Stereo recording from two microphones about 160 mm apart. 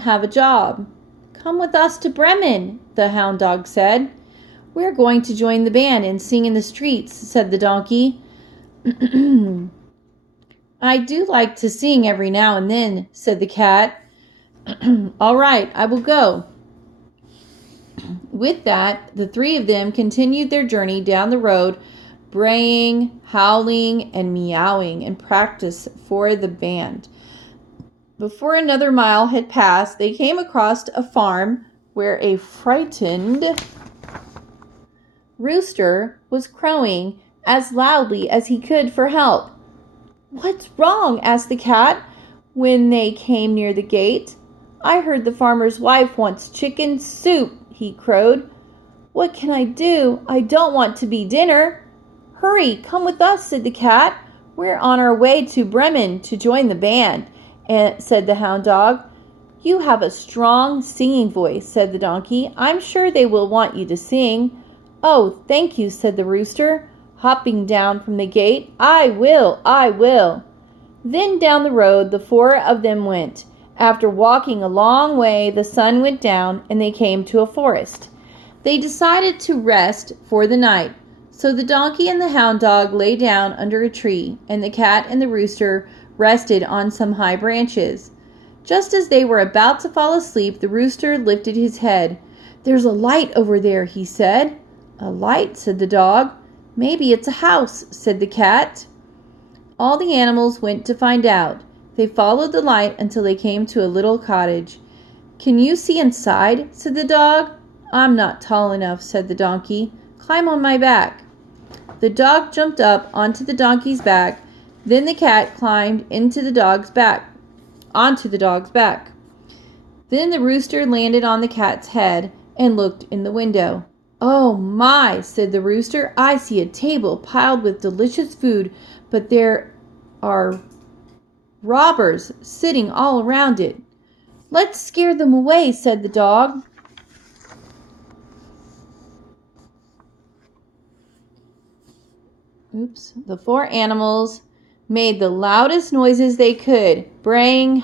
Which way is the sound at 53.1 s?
15° right (ahead or behind).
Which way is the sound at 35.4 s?
15° right (ahead or behind).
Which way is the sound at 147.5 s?
15° right (ahead or behind).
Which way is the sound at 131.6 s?
20° right (ahead or behind).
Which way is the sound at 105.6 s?
20° right (ahead or behind).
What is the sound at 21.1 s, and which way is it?
Speech, 20° right (ahead or behind).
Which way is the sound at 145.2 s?
15° right (ahead or behind).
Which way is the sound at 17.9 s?
20° right (ahead or behind).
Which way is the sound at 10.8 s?
20° right (ahead or behind).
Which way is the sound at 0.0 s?
20° right (ahead or behind).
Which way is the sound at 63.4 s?
10° right (ahead or behind).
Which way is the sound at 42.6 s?
15° right (ahead or behind).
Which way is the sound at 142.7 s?
20° right (ahead or behind).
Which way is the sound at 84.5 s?
20° right (ahead or behind).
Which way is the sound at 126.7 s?
20° right (ahead or behind).